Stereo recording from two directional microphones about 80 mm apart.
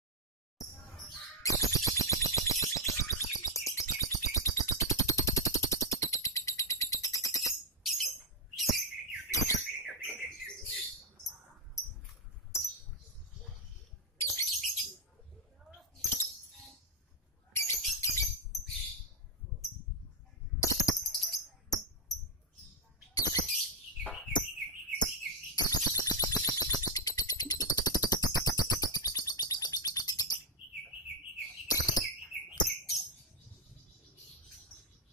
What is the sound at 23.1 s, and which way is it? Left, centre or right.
Bird, left.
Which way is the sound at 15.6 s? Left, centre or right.
Centre.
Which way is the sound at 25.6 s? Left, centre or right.
Left.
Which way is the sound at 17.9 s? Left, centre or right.
Left.